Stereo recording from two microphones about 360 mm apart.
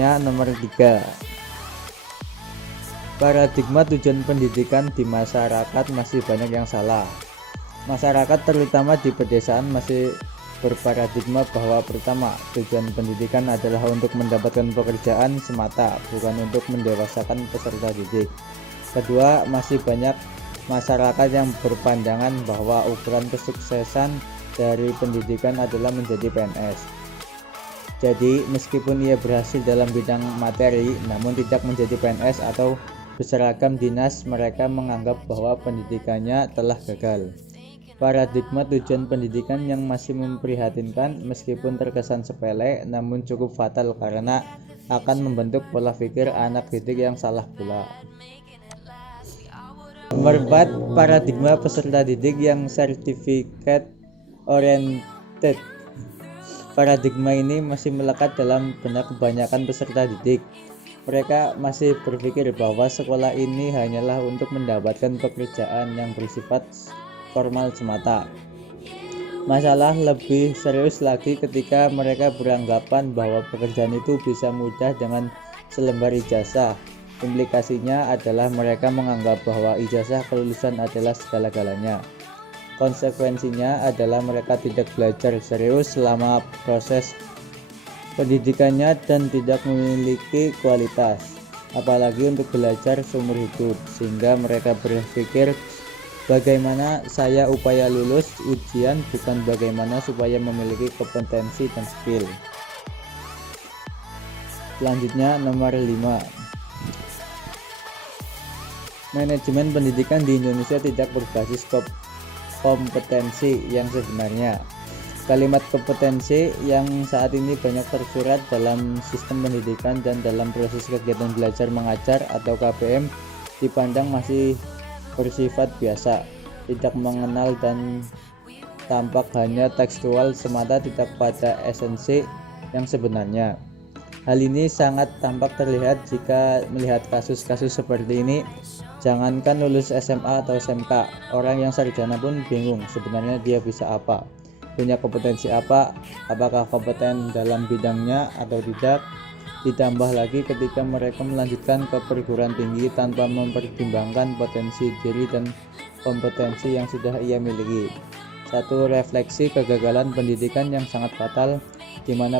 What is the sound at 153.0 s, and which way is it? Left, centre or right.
A man's voice, right.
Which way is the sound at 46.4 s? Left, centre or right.
Right.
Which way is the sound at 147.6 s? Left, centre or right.
Centre.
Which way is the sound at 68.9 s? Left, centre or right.
Centre.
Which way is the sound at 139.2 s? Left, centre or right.
Right.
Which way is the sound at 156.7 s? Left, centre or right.
Centre.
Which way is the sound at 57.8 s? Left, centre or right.
Right.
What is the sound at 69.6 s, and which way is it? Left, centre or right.
Speech, right.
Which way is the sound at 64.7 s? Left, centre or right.
Centre.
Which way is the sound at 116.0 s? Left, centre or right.
Right.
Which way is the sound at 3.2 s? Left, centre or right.
Right.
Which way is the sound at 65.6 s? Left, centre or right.
Centre.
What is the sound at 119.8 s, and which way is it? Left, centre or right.
Speech, right.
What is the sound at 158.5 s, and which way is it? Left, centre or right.
A man's voice, right.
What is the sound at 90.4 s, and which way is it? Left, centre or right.
Speech, centre.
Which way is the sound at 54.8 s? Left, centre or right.
Centre.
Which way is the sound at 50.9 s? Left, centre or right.
Right.